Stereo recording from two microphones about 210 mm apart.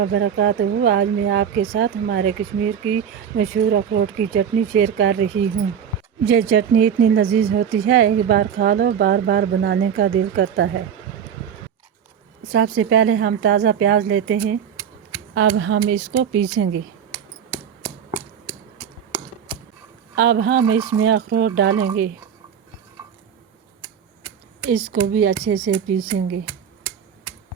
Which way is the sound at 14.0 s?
70° right (ahead or behind).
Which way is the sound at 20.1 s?
50° right (ahead or behind).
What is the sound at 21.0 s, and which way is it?
Speech, 50° right (ahead or behind).